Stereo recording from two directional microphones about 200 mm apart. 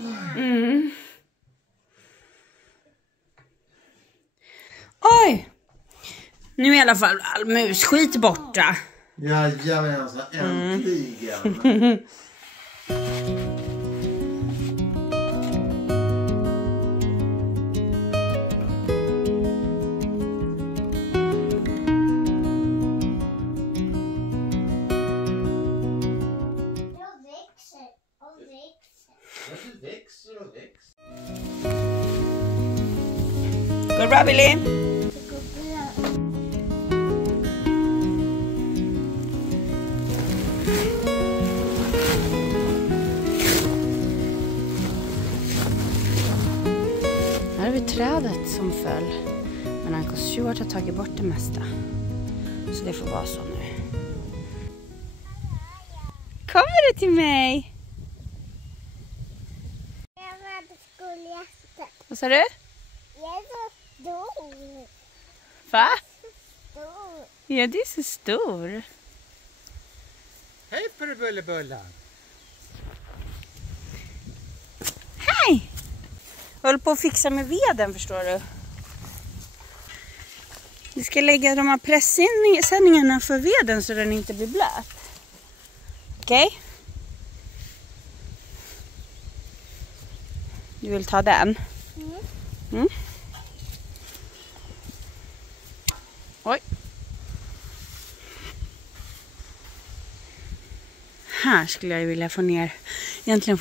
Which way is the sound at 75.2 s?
5° left (ahead or behind).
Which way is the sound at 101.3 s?
Centre (ahead or behind).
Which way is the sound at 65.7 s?
5° left (ahead or behind).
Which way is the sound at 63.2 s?
10° right (ahead or behind).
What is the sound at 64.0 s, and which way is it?
Speech, 15° right (ahead or behind).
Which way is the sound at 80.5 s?
5° right (ahead or behind).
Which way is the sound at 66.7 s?
15° right (ahead or behind).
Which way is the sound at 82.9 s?
15° right (ahead or behind).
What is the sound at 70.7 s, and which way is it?
Speech, 60° right (ahead or behind).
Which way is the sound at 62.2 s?
5° left (ahead or behind).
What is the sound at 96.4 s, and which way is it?
Speech, 5° right (ahead or behind).